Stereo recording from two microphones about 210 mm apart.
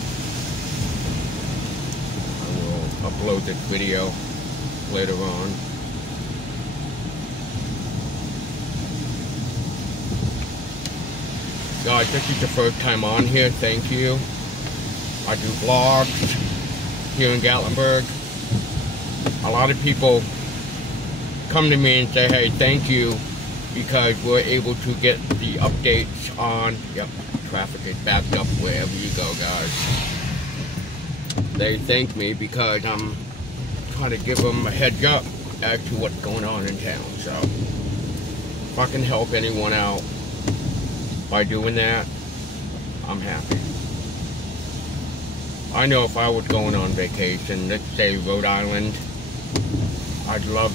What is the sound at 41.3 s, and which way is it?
Speech, 30° left (ahead or behind).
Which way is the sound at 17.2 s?
30° left (ahead or behind).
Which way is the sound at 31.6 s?
25° left (ahead or behind).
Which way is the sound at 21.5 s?
25° left (ahead or behind).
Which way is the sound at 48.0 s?
30° left (ahead or behind).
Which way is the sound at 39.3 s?
25° left (ahead or behind).